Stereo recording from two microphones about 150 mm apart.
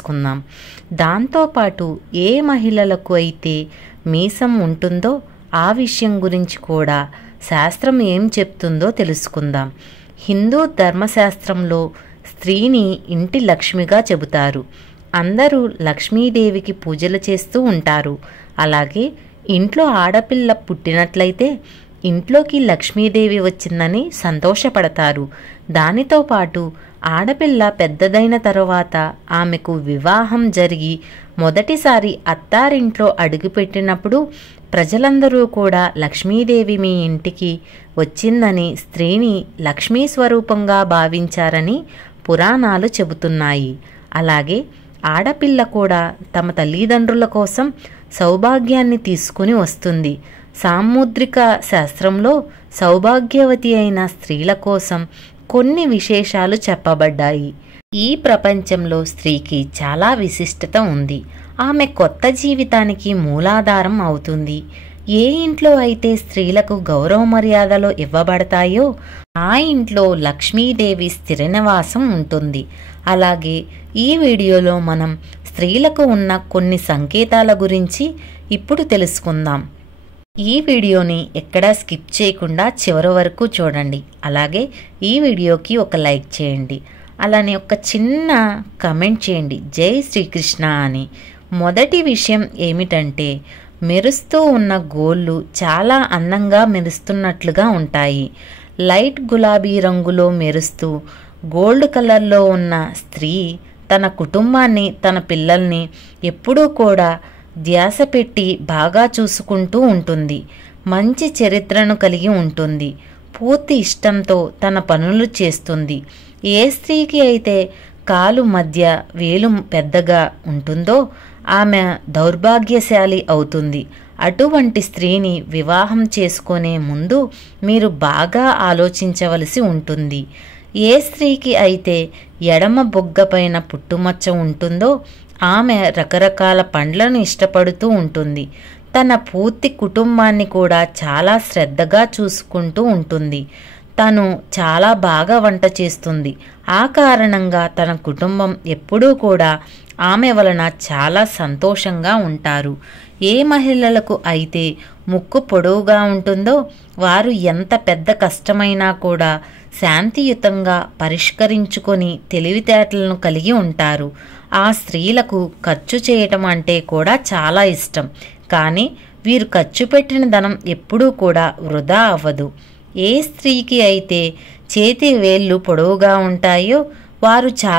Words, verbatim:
చేసుకుందాం. దాంతోపాటు ఏ మహిళలకు అయితే మీసం ఉంటుందో ఆ విషయం గురించి కూడా శాస్త్రం ఏం చెప్తుందో తెలుసుకుందాం. హిందూ ధర్మశాస్త్రంలో స్త్రీని ఇంటి లక్ష్మిగా చెబుతారు. అందరూ లక్ష్మీదేవికి పూజలు చేస్తూ ఉంటారు. అలాగే ఇంట్లో ఆడపిల్ల పుట్టినట్లయితే ఇంట్లోకి లక్ష్మీదేవి వచ్చిందని సంతోషపడతారు. దానితో పాటు ఆడపిల్ల పెద్దదైన తరువాత ఆమెకు వివాహం జరిగి మొదటిసారి అత్తారింట్లో అడుగుపెట్టినప్పుడు ప్రజలందరూ కూడా లక్ష్మీదేవి మీ ఇంటికి వచ్చిందని స్త్రీని లక్ష్మీ స్వరూపంగా భావించారని పురాణాలు చెబుతున్నాయి. అలాగే ఆడపిల్ల కూడా తమ తల్లిదండ్రుల కోసం సౌభాగ్యాన్ని తీసుకుని వస్తుంది. సాముద్రిక శాస్త్రంలో సౌభాగ్యవతి అయిన స్త్రీల కోసం కొన్ని విశేషాలు చెప్పబడ్డాయి. ఈ ప్రపంచంలో స్త్రీకి చాలా విశిష్టత ఉంది. ఆమె కొత్త జీవితానికి మూలాధారం అవుతుంది. ఏ ఇంట్లో అయితే స్త్రీలకు గౌరవ మర్యాదలు ఇవ్వబడతాయో ఆ ఇంట్లో లక్ష్మీదేవి స్థిర నివాసం ఉంటుంది. అలాగే ఈ వీడియోలో మనం స్త్రీలకు ఉన్న కొన్ని సంకేతాల గురించి ఇప్పుడు తెలుసుకుందాం. ఈ వీడియోని ఎక్కడా స్కిప్ చేయకుండా చివరి వరకు చూడండి. అలాగే ఈ వీడియోకి ఒక లైక్ చేయండి. అలానే ఒక చిన్న కమెంట్ చేయండి, జై శ్రీకృష్ణ అని. మొదటి విషయం ఏమిటంటే మెరుస్తూ ఉన్న గోళ్ళు చాలా అందంగా మెరుస్తున్నట్లుగా ఉంటాయి. లైట్ గులాబీ రంగులో మెరుస్తూ గోల్డ్ కలర్లో ఉన్న స్త్రీ తన కుటుంబాన్ని తన పిల్లల్ని ఎప్పుడూ కూడా ధ్యాస పెట్టి బాగా చూసుకుంటూ ఉంటుంది. మంచి చరిత్రను కలిగి ఉంటుంది. పూర్తి ఇష్టంతో తన పనులు చేస్తుంది. ఏ స్త్రీకి అయితే కాలు మధ్య వేలు పెద్దగా ఉంటుందో ఆమె దౌర్భాగ్యశాలి అవుతుంది. అటువంటి స్త్రీని వివాహం చేసుకునే ముందు మీరు బాగా ఆలోచించవలసి ఉంటుంది. ఏ స్త్రీకి అయితే ఎడమ బొగ్గపైన పుట్టుమచ్చ ఉంటుందో ఆమె రకరకాల పండ్లను ఇష్టపడుతూ ఉంటుంది. తన పూర్తి కుటుంబాన్ని కూడా చాలా శ్రద్ధగా చూసుకుంటూ ఉంటుంది. తను చాలా బాగా వంట చేస్తుంది. ఆ కారణంగా తన కుటుంబం ఎప్పుడూ కూడా ఆమె వలన చాలా సంతోషంగా ఉంటారు. ఏ మహిళలకు అయితే ముక్కు పొడవుగా ఉంటుందో వారు ఎంత పెద్ద కష్టమైనా కూడా శాంతియుతంగా పరిష్కరించుకొని తెలివితేటలను కలిగి ఉంటారు. ఆ స్త్రీలకు ఖర్చు చేయటం అంటే కూడా చాలా ఇష్టం. కానీ వీరు ఖర్చు పెట్టిన ధనం ఎప్పుడూ కూడా వృధా అవ్వదు. ఏ స్త్రీకి అయితే చేతి వేళ్ళు పొడవుగా ఉంటాయో వారు చాలా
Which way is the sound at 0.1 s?
10° right (ahead or behind).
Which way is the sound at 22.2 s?
10° right (ahead or behind).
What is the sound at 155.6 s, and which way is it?
A woman's voice, 5° right (ahead or behind).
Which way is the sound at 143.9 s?
10° right (ahead or behind).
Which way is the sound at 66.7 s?
15° right (ahead or behind).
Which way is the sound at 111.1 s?
10° right (ahead or behind).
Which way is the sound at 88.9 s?
15° right (ahead or behind).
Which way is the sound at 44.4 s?
15° right (ahead or behind).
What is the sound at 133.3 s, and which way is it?
Speech, 10° right (ahead or behind).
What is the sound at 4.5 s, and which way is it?
A woman's voice, 5° right (ahead or behind).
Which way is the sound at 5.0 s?
20° right (ahead or behind).